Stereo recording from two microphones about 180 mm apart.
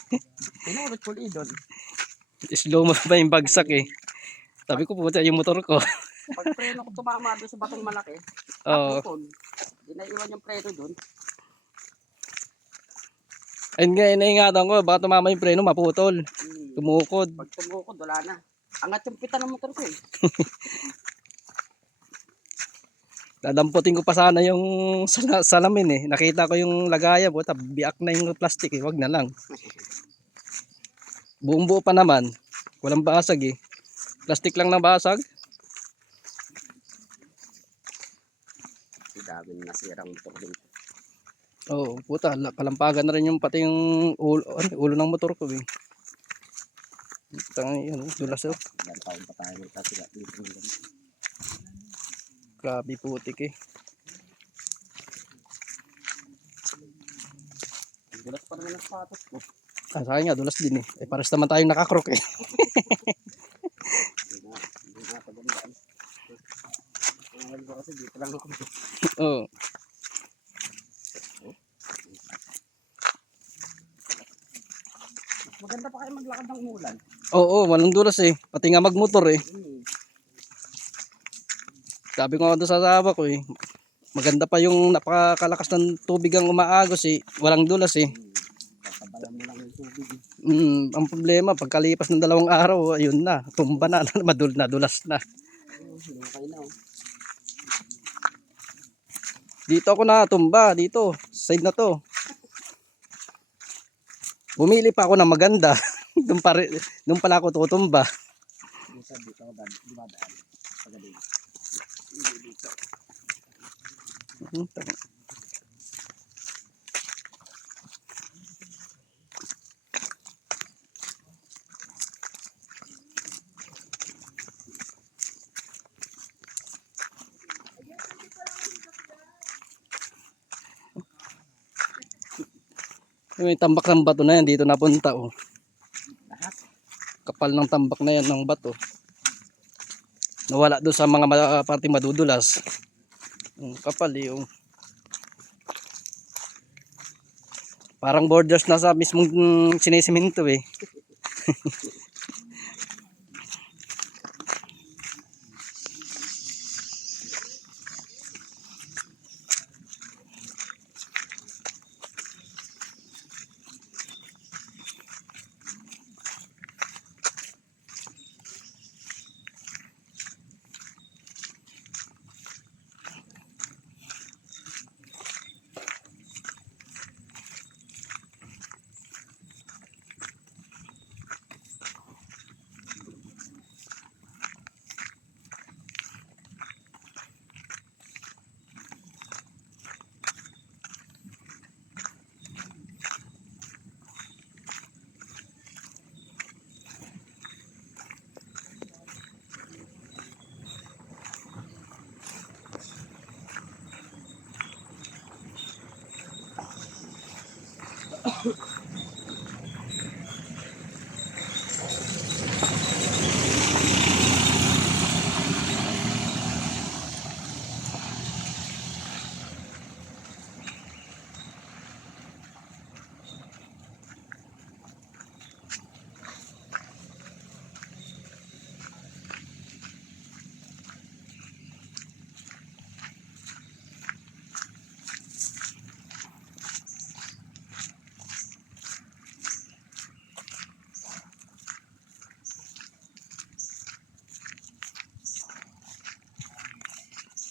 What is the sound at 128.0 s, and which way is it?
Biting, 70° right (ahead or behind).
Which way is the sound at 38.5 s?
65° right (ahead or behind).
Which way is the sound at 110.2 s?
60° right (ahead or behind).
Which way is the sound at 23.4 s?
15° left (ahead or behind).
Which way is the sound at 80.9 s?
60° right (ahead or behind).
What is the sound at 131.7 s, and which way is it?
Biting, 65° right (ahead or behind).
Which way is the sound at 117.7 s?
65° right (ahead or behind).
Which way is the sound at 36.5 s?
60° right (ahead or behind).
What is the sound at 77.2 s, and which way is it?
Speech, 20° left (ahead or behind).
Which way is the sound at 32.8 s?
20° left (ahead or behind).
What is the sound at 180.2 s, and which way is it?
Dog, 65° right (ahead or behind).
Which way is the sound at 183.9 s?
55° right (ahead or behind).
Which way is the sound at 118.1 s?
60° right (ahead or behind).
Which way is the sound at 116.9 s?
65° right (ahead or behind).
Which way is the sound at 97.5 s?
65° right (ahead or behind).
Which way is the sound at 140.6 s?
15° left (ahead or behind).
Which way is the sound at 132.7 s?
65° right (ahead or behind).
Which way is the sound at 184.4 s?
65° right (ahead or behind).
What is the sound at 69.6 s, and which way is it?
Dog, 65° right (ahead or behind).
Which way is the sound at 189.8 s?
65° right (ahead or behind).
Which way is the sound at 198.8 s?
Centre (ahead or behind).